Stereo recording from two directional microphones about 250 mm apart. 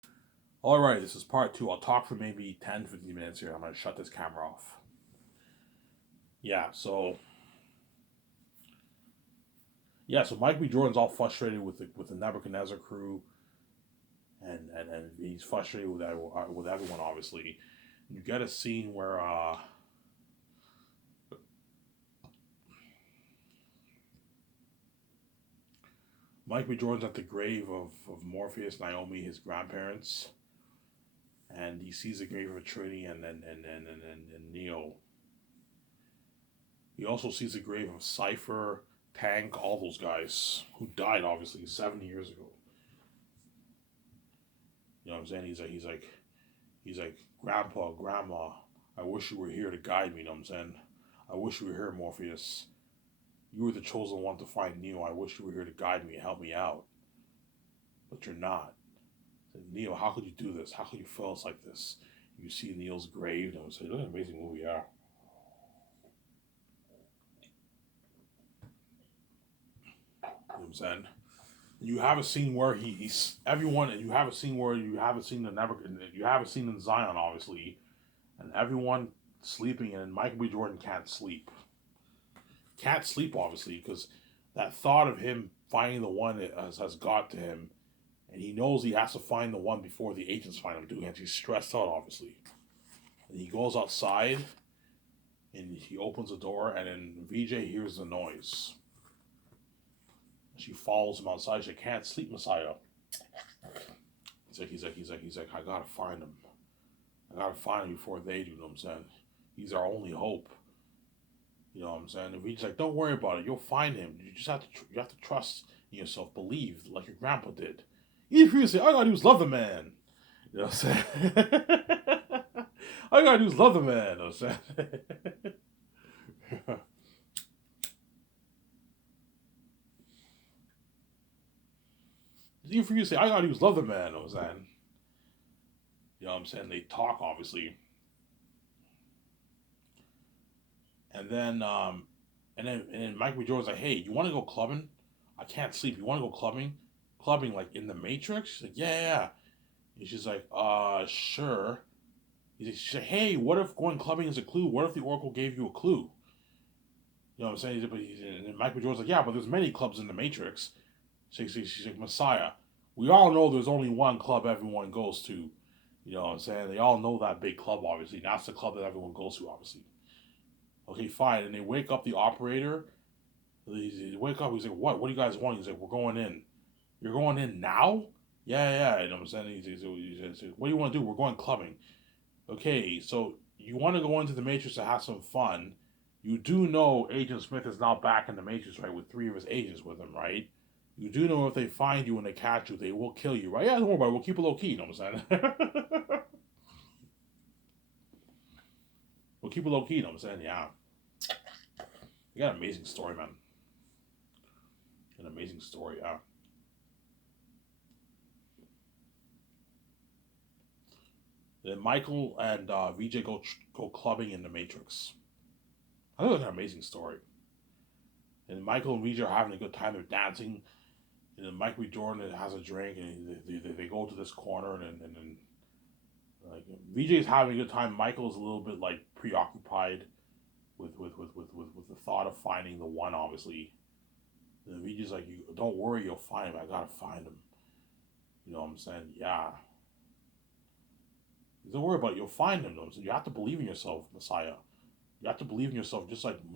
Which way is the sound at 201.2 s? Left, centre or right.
Right.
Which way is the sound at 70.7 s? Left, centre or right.
Right.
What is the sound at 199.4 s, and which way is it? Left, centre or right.
Speech, centre.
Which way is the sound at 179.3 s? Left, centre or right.
Centre.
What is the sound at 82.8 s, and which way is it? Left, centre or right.
Speech, centre.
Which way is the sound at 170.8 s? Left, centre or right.
Centre.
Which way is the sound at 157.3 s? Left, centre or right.
Centre.